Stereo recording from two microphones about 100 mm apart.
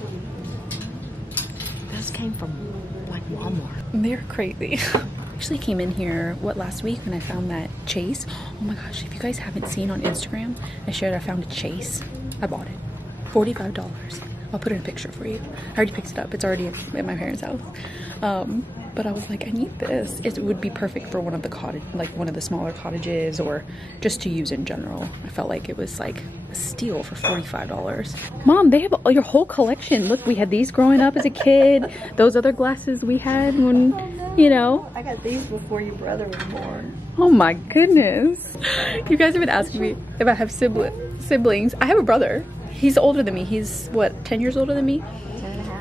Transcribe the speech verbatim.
This came from like Walmart. They're crazy. Actually came in here what last week when I found that chase. Oh my gosh, if you guys haven't seen on Instagram, I shared I found a chase. I bought it. forty-five dollars. I'll put in a picture for you. I already picked it up. It's already at my parents' house. Um, but I was like, I need this. It would be perfect for one of the cottage, like one of the smaller cottages, or just to use in general. I felt like it was like a steal for forty-five dollars. Mom, they have your whole collection. Look, we had these growing up as a kid. Those other glasses we had when, you know. I got these before your brother was born. Oh my goodness. You guys have been asking me if I have siblings. I have a brother. He's older than me. He's what, ten years older than me?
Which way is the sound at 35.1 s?
15° right (ahead or behind).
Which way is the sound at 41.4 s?
Centre (ahead or behind).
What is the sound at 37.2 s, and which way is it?
A woman's voice, 15° left (ahead or behind).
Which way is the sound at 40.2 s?
10° right (ahead or behind).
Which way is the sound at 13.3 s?
10° left (ahead or behind).